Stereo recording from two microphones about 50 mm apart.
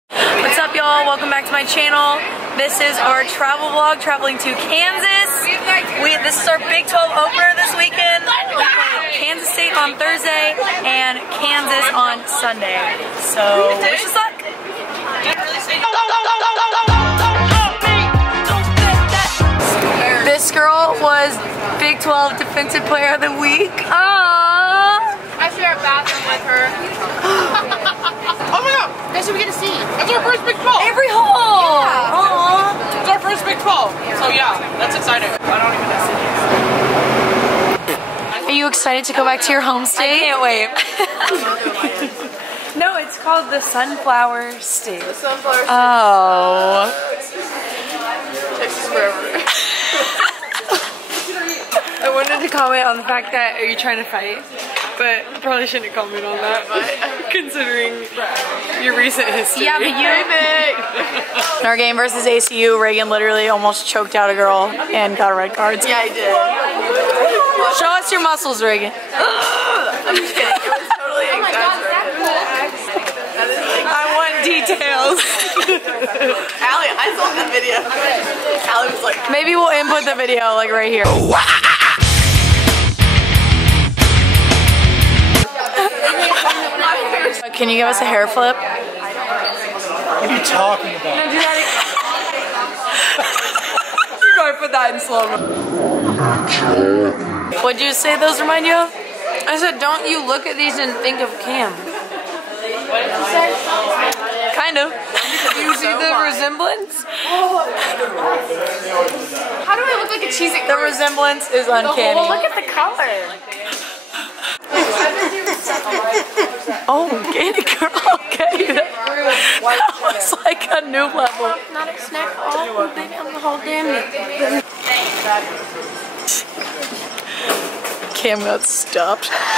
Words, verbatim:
What's up, y'all? Welcome back to my channel. This is our travel vlog, traveling to Kansas. We this is our Big twelve opener this weekend. We play Kansas State on Thursday and Kansas on Sunday. So wish us luck. This girl was Big twelve Defensive Player of the Week. Aww. I share a bathroom with her. Oh my god! That's what we get to see. It's our first Big twelve. Avery Hall. Yeah. Aww. It's our first Big twelve. So yeah, that's exciting. I don't even know. Are you excited to go back to your home state? I can't wait. No, it's called the Sunflower State. The Sunflower State. Oh. Texas forever. I wanted to comment on the fact that are you trying to fight? But I probably shouldn't comment on that, considering your recent history. Yeah, but you... In our game versus A C U, Reagan literally almost choked out a girl and got a red card. So. Yeah, I did. Show us your muscles, Reagan. I'm just kidding. It was totally exaggerated. I want details. Allie, I saw the video. Allie was like... Maybe we'll input the video, like right here. Can you give us a hair flip? What are you talking about? No, do that again. You're going to put that in slow-mo. What'd you say those remind you of? I said, don't you look at these and think of Cam. What did you say? Kind of. Do you see the resemblance? How do I look like a Cheez-It? The resemblance is uncanny. Well, look at the color. Oh, Katie girl, okay. That, that was like a new level. Not a snack, all they come the whole damn Cam got stopped.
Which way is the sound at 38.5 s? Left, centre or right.
Centre.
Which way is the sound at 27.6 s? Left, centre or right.
Left.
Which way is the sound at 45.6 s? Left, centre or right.
Centre.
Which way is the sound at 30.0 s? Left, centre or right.
Centre.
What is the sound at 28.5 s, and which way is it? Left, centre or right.
A woman's voice, centre.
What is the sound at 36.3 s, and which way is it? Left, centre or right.
Vehicle, left.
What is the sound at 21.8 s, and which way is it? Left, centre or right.
Speech, centre.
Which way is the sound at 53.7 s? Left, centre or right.
Right.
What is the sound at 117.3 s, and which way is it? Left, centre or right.
A woman's voice, centre.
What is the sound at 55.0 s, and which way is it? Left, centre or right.
Speech, right.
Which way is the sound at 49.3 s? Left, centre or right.
Centre.